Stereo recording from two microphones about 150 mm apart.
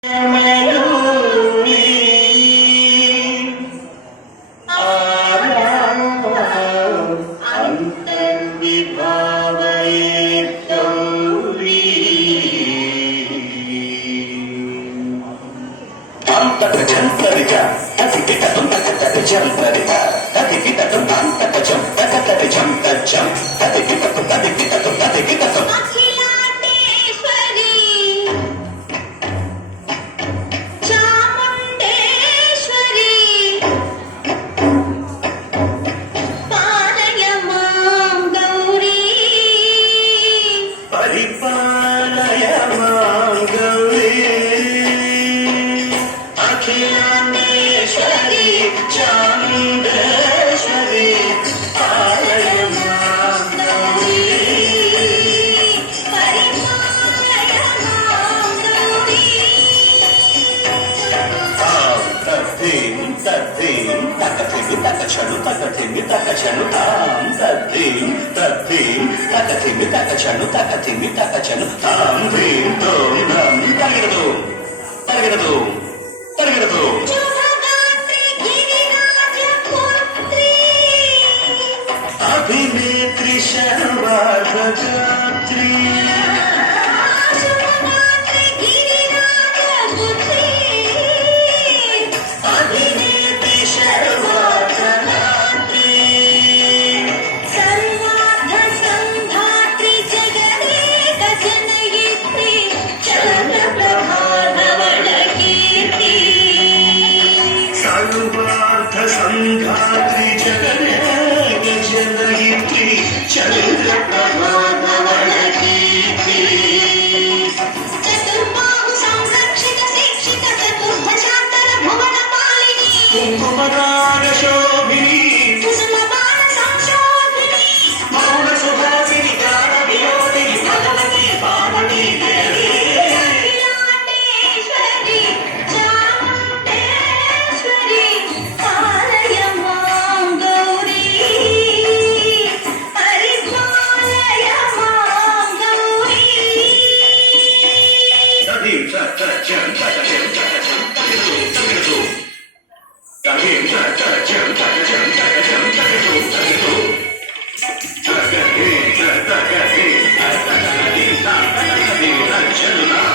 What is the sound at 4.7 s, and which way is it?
Chant, 30° left (ahead or behind).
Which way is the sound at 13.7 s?
30° left (ahead or behind).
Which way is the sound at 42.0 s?
30° left (ahead or behind).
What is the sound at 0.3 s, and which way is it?
Music, 30° left (ahead or behind).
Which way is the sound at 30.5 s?
30° left (ahead or behind).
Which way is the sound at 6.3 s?
25° left (ahead or behind).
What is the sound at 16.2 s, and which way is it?
Music, 30° left (ahead or behind).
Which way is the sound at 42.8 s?
35° left (ahead or behind).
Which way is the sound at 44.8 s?
30° left (ahead or behind).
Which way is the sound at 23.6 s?
25° left (ahead or behind).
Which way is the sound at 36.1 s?
30° left (ahead or behind).